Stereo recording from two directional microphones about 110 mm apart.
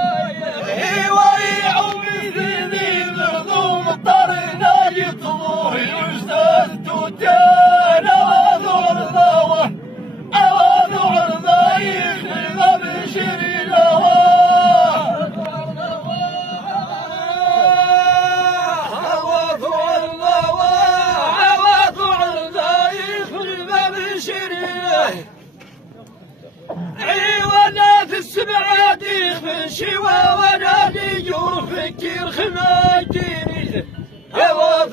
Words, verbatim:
شوا ونادي يوفكر خناجيني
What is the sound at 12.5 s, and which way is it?
Singing, 45° left (ahead or behind).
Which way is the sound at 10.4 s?
45° left (ahead or behind).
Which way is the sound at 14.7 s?
45° left (ahead or behind).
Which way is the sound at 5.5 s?
45° left (ahead or behind).